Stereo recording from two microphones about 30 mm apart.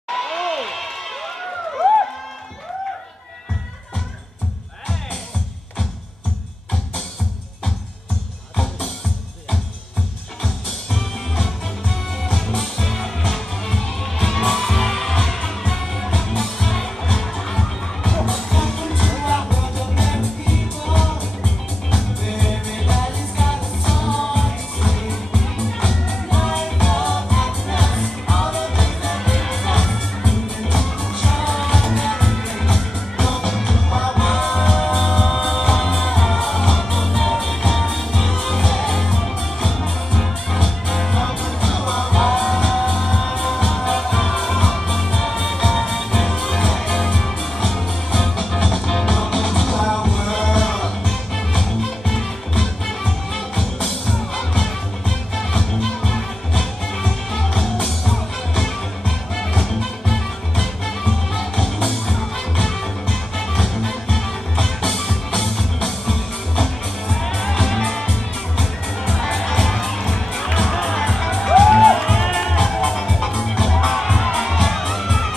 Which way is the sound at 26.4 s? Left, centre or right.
Centre.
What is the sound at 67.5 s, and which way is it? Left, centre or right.
Music, centre.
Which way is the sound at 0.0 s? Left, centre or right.
Centre.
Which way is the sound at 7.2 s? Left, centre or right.
Centre.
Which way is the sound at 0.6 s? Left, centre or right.
Centre.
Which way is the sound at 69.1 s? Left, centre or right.
Centre.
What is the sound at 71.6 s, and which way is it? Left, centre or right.
Music, centre.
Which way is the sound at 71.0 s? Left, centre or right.
Centre.